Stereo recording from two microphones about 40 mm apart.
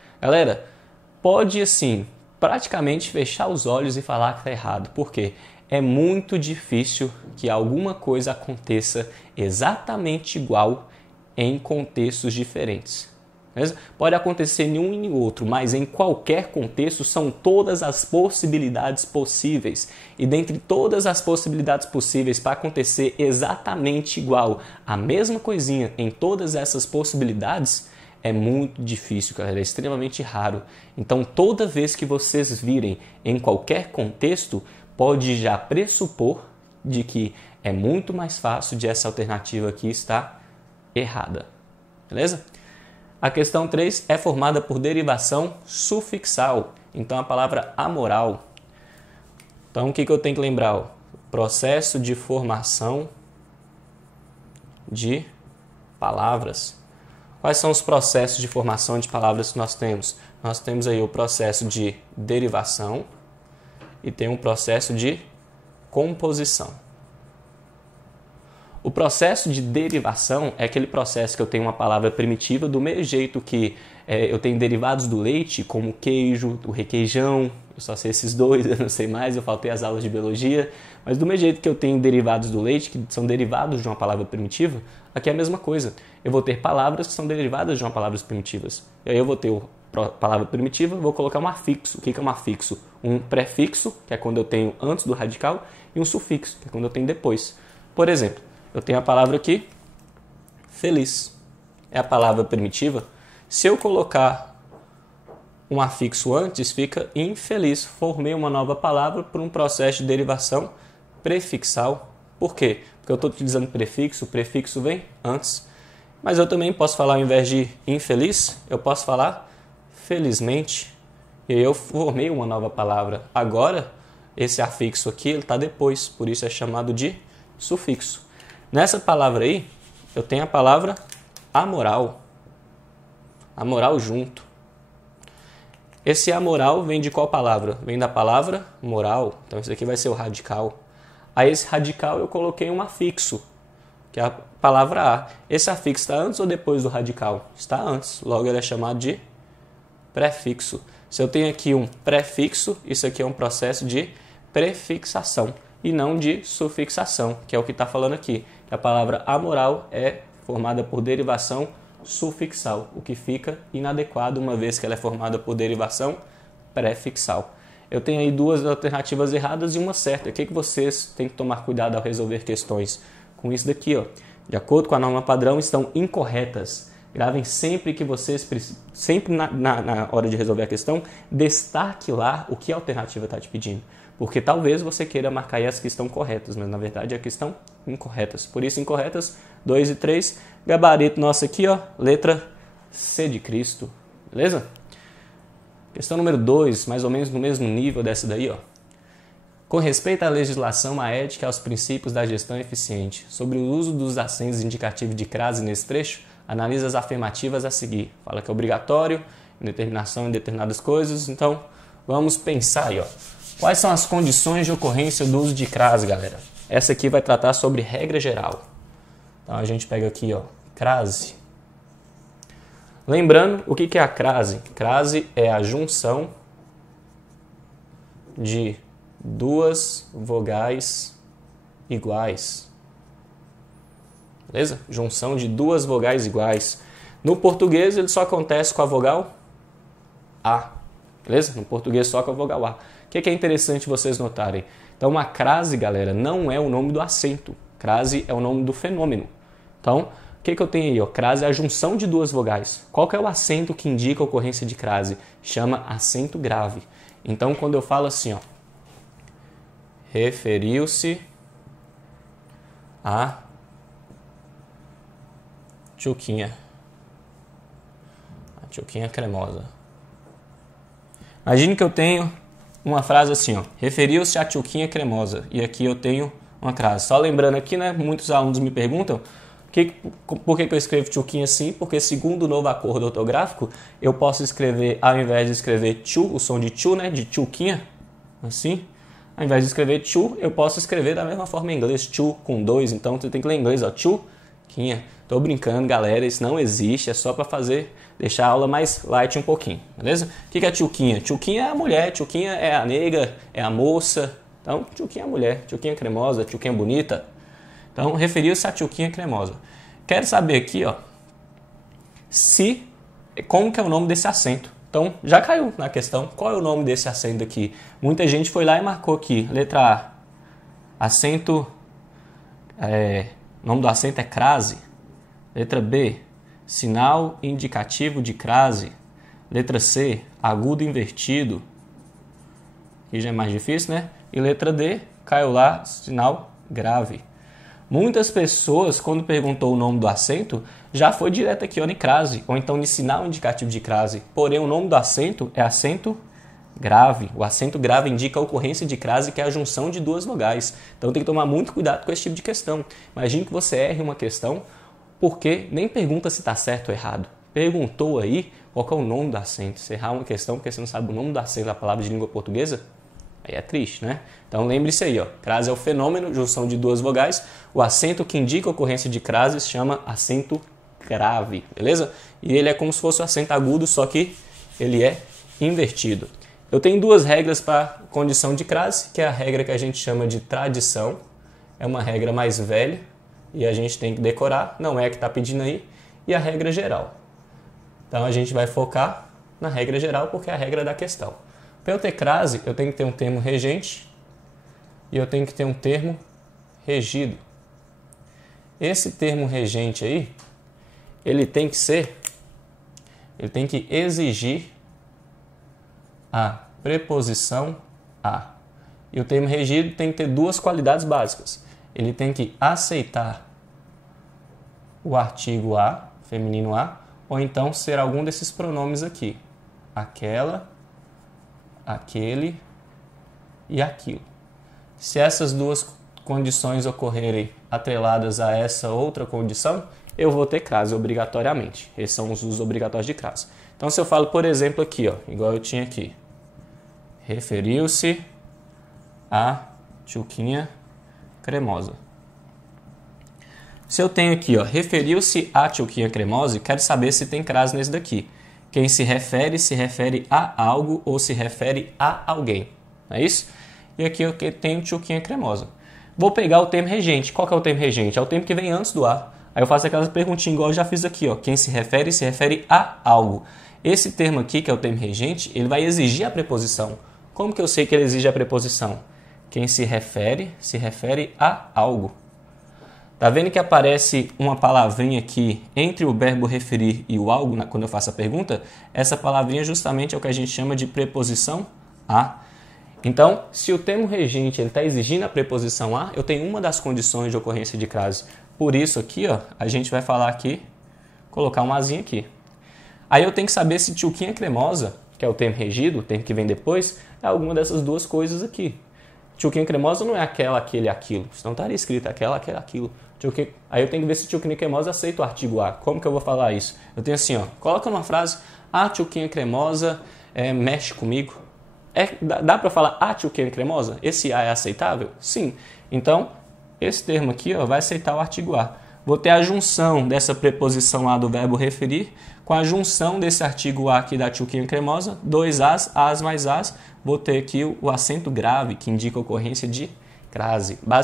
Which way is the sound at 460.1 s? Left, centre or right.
Left.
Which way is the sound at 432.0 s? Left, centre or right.
Centre.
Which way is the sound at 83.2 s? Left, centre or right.
Centre.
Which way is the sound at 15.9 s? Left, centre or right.
Left.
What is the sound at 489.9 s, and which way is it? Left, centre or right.
Speech, centre.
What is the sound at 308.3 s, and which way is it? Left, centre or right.
Speech, centre.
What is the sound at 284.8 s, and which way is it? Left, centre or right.
Speech, left.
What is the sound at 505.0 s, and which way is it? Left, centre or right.
Speech, left.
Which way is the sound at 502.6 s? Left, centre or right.
Centre.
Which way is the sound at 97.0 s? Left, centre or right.
Left.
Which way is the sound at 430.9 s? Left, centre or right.
Left.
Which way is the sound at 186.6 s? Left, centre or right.
Left.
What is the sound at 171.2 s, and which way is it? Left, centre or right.
Speech, left.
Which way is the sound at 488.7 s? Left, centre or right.
Left.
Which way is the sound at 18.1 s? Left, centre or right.
Left.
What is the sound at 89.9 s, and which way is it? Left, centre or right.
Speech, left.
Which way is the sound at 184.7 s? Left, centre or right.
Left.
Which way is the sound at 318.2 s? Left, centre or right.
Left.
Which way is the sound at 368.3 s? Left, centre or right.
Centre.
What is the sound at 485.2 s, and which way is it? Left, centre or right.
Speech, centre.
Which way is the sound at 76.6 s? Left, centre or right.
Centre.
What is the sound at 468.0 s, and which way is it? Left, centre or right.
Speech, left.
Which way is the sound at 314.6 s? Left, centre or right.
Left.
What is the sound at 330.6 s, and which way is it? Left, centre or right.
Speech, left.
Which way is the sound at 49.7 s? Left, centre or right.
Centre.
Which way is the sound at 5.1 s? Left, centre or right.
Centre.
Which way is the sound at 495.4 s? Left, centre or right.
Left.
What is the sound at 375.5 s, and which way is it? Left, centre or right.
Speech, centre.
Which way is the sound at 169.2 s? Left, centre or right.
Centre.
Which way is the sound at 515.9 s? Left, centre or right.
Left.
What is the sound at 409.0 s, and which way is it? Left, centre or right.
Speech, centre.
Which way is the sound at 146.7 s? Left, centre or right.
Left.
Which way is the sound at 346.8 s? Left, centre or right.
Left.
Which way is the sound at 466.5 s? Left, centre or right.
Right.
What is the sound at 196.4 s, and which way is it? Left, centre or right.
Speech, left.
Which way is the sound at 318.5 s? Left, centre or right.
Left.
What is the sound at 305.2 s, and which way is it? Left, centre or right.
Speech, left.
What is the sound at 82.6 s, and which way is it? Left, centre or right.
Speech, left.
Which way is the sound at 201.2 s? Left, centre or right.
Centre.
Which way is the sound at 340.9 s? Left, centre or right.
Left.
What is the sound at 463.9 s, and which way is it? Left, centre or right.
Speech, centre.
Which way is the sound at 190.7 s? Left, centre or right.
Left.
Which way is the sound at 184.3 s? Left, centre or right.
Left.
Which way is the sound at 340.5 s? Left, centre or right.
Left.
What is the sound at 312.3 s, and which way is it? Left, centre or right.
Speech, left.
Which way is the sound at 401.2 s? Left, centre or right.
Left.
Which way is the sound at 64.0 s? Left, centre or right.
Centre.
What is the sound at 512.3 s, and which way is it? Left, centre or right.
Speech, left.